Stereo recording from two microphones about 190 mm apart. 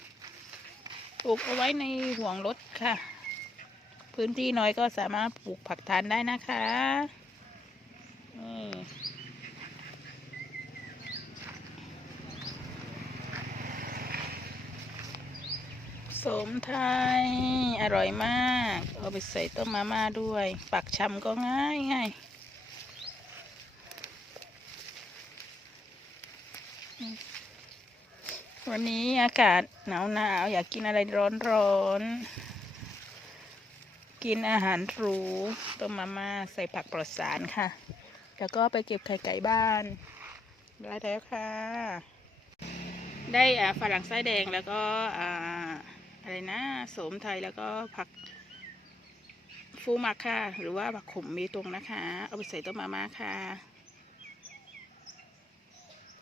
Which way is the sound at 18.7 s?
Centre (ahead or behind).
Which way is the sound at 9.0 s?
45° left (ahead or behind).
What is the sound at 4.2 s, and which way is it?
Speech, centre (ahead or behind).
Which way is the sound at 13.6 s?
50° right (ahead or behind).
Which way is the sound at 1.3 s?
5° left (ahead or behind).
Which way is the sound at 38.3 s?
25° left (ahead or behind).